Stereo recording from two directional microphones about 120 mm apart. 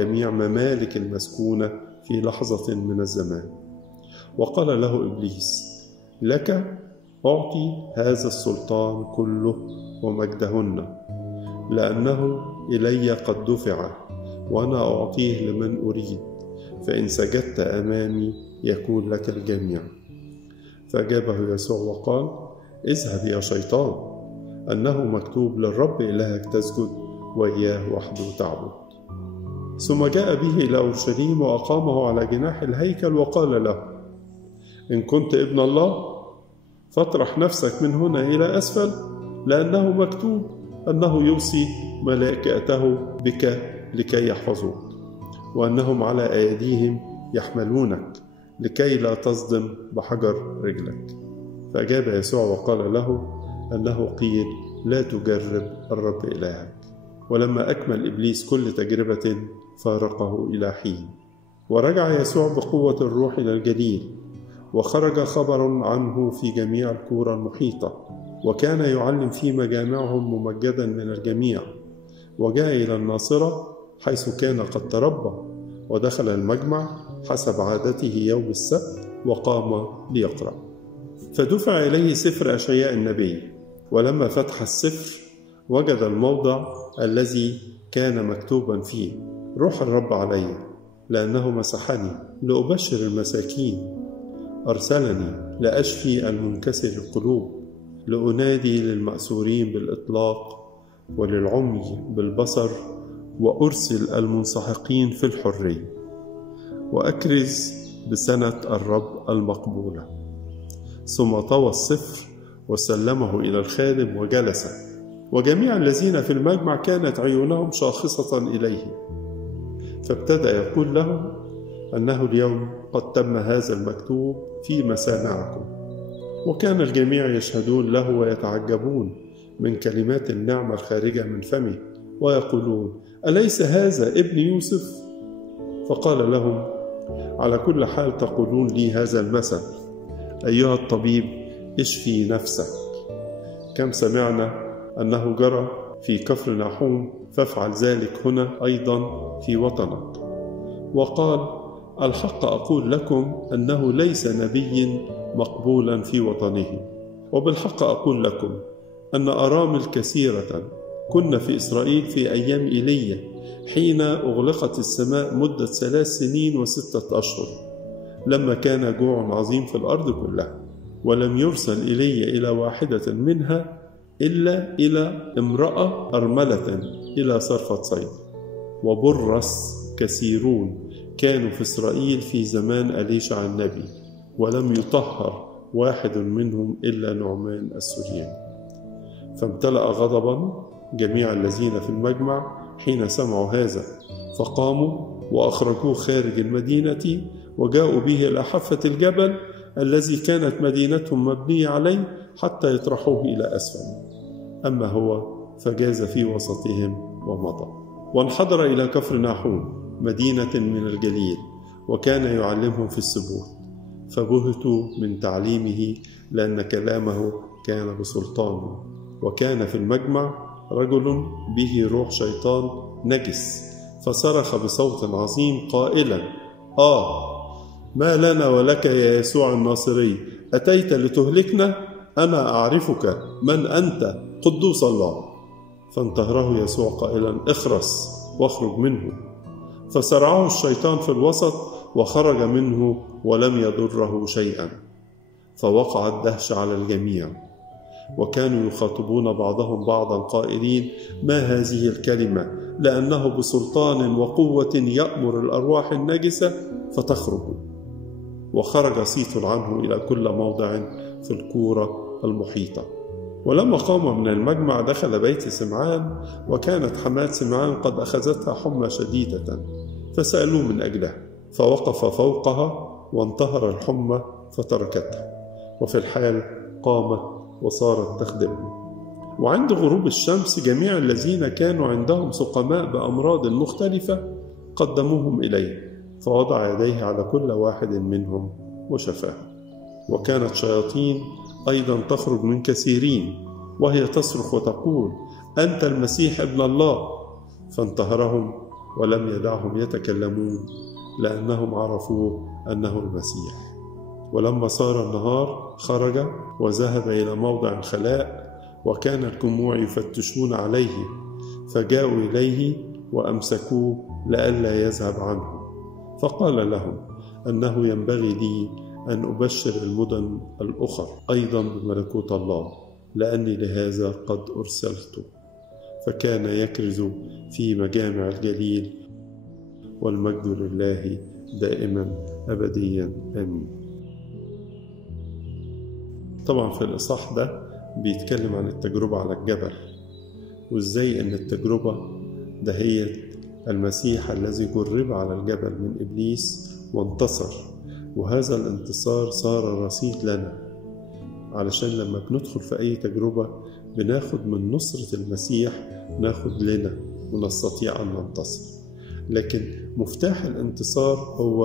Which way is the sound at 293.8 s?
40° left (ahead or behind).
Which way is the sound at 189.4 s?
45° left (ahead or behind).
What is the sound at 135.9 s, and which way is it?
A man's voice, 40° left (ahead or behind).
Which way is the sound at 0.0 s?
40° left (ahead or behind).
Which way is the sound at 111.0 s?
35° left (ahead or behind).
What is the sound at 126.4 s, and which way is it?
A man's voice, 45° left (ahead or behind).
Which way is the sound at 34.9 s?
40° left (ahead or behind).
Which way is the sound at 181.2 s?
45° left (ahead or behind).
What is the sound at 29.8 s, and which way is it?
A man's voice, 40° left (ahead or behind).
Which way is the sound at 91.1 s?
40° left (ahead or behind).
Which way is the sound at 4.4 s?
35° left (ahead or behind).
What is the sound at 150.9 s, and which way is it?
A man's voice, 40° left (ahead or behind).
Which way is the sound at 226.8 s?
45° left (ahead or behind).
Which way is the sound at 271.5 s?
40° left (ahead or behind).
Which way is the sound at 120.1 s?
40° left (ahead or behind).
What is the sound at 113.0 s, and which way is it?
Speech, 45° left (ahead or behind).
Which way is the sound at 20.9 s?
40° left (ahead or behind).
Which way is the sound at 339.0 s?
45° left (ahead or behind).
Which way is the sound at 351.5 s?
40° left (ahead or behind).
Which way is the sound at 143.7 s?
40° left (ahead or behind).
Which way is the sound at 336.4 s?
45° left (ahead or behind).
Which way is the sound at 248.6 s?
40° left (ahead or behind).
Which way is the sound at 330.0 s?
40° left (ahead or behind).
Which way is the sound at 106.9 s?
35° left (ahead or behind).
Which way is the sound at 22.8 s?
40° left (ahead or behind).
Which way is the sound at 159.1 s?
40° left (ahead or behind).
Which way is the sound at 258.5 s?
40° left (ahead or behind).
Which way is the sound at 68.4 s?
40° left (ahead or behind).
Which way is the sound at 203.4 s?
40° left (ahead or behind).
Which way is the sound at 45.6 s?
40° left (ahead or behind).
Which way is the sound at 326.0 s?
45° left (ahead or behind).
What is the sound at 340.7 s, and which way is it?
A man's voice, 40° left (ahead or behind).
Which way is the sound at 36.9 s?
40° left (ahead or behind).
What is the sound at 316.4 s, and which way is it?
A man's voice, 45° left (ahead or behind).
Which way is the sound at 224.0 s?
45° left (ahead or behind).